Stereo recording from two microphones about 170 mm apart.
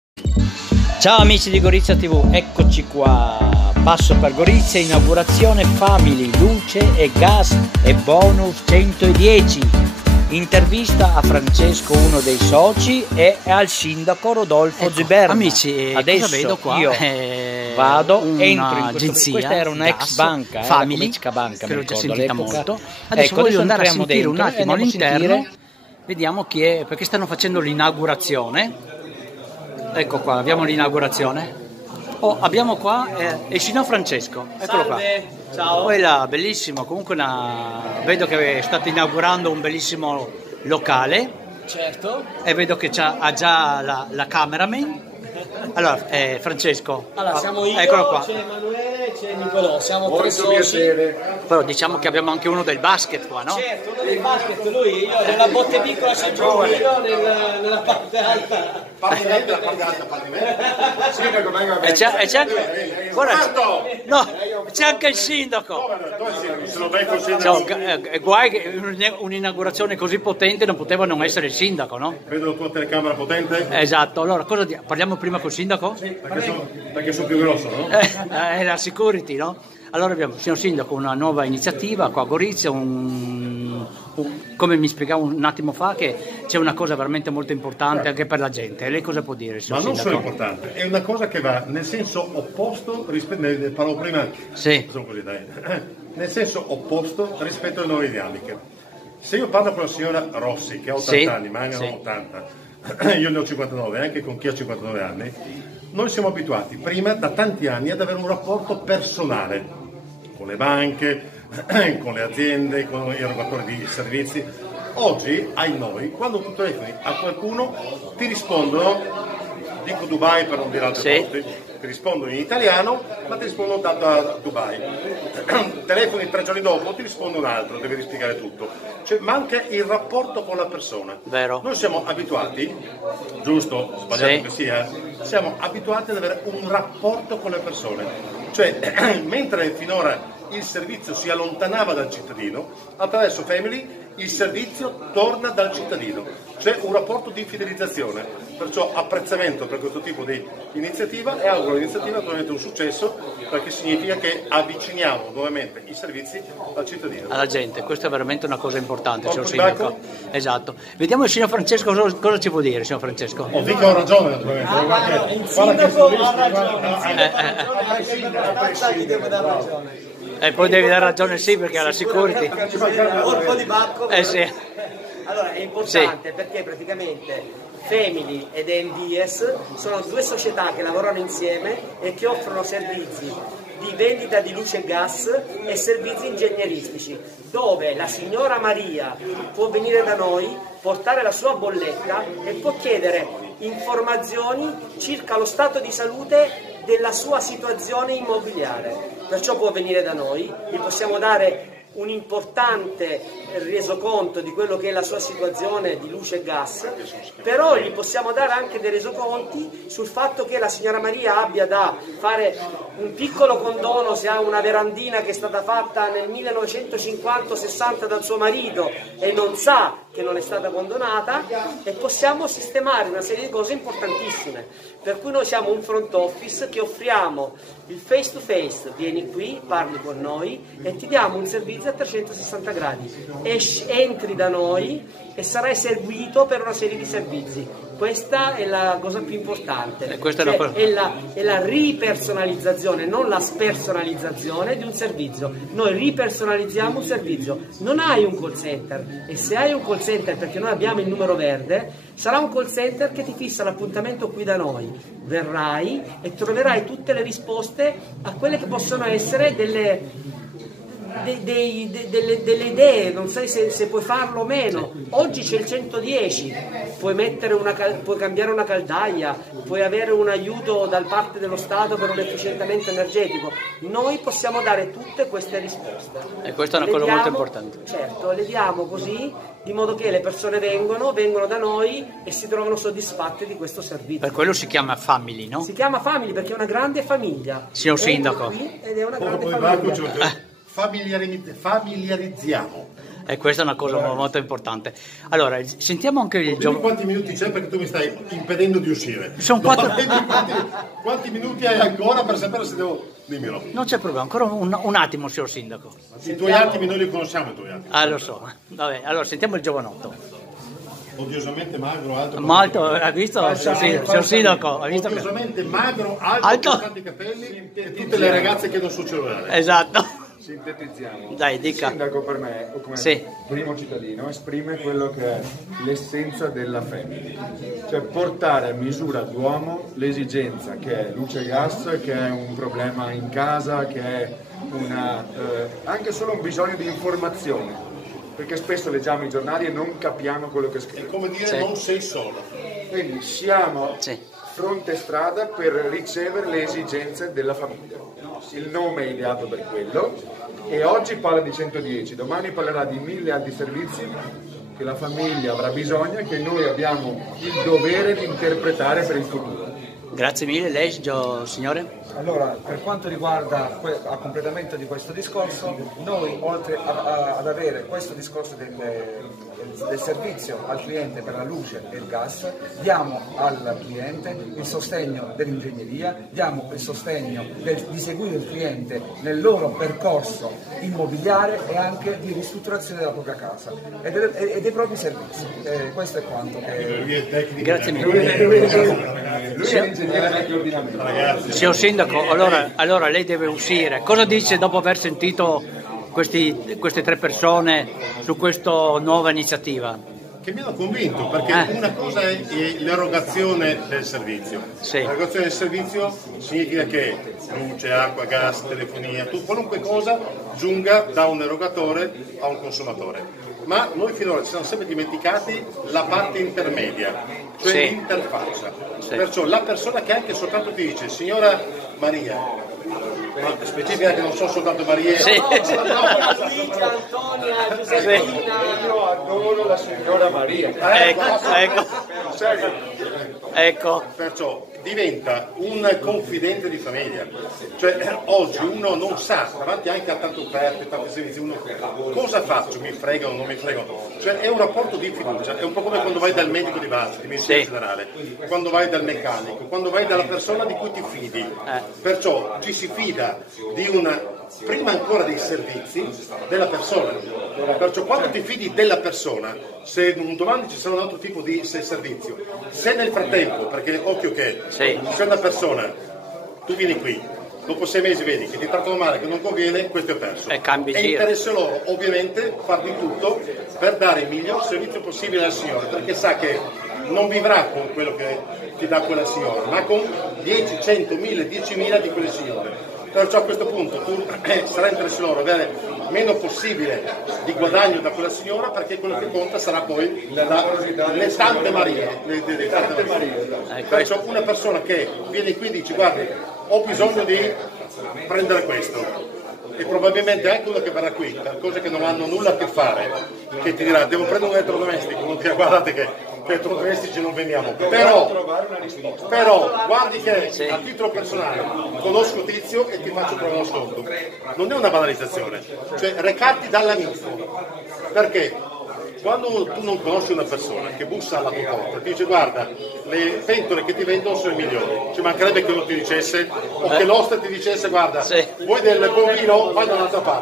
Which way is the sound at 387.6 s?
5° left (ahead or behind).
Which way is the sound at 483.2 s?
10° left (ahead or behind).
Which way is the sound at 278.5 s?
10° right (ahead or behind).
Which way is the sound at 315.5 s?
15° left (ahead or behind).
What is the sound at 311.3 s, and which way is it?
A man's voice, 40° left (ahead or behind).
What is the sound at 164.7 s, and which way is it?
Speech, 20° right (ahead or behind).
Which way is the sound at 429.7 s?
40° right (ahead or behind).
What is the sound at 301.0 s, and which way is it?
A man's voice, 10° left (ahead or behind).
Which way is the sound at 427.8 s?
5° left (ahead or behind).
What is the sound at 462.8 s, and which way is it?
A man's voice, 10° left (ahead or behind).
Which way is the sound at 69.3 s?
5° left (ahead or behind).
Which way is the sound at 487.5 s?
10° left (ahead or behind).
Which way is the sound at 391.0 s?
Centre (ahead or behind).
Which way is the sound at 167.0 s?
5° left (ahead or behind).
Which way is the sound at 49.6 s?
30° left (ahead or behind).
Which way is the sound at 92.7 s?
10° left (ahead or behind).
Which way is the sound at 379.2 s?
15° right (ahead or behind).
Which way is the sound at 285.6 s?
15° right (ahead or behind).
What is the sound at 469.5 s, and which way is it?
A man's voice, 10° left (ahead or behind).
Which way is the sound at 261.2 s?
10° right (ahead or behind).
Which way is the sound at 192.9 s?
10° right (ahead or behind).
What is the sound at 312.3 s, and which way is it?
A man's voice, 5° left (ahead or behind).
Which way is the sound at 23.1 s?
5° left (ahead or behind).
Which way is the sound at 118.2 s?
10° left (ahead or behind).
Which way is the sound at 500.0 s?
10° left (ahead or behind).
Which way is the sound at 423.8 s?
Centre (ahead or behind).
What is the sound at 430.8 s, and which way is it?
Speech, 5° left (ahead or behind).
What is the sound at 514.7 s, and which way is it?
A man's voice, 10° left (ahead or behind).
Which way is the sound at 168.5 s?
15° right (ahead or behind).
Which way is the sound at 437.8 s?
10° left (ahead or behind).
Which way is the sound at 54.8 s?
40° left (ahead or behind).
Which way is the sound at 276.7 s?
5° right (ahead or behind).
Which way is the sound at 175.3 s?
20° right (ahead or behind).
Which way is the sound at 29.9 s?
Centre (ahead or behind).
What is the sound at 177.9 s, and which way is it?
Speech, 10° right (ahead or behind).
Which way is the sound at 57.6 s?
40° left (ahead or behind).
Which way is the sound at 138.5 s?
10° left (ahead or behind).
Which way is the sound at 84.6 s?
5° left (ahead or behind).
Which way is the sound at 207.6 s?
10° right (ahead or behind).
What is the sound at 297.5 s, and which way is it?
Speech, centre (ahead or behind).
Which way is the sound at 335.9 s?
Centre (ahead or behind).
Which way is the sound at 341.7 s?
45° left (ahead or behind).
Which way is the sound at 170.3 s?
5° left (ahead or behind).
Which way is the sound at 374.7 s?
10° right (ahead or behind).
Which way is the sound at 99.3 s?
10° left (ahead or behind).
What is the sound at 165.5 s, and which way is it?
A man's voice, 35° right (ahead or behind).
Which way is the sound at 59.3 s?
20° left (ahead or behind).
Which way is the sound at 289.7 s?
5° left (ahead or behind).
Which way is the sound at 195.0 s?
10° right (ahead or behind).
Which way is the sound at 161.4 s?
5° left (ahead or behind).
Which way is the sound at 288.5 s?
20° right (ahead or behind).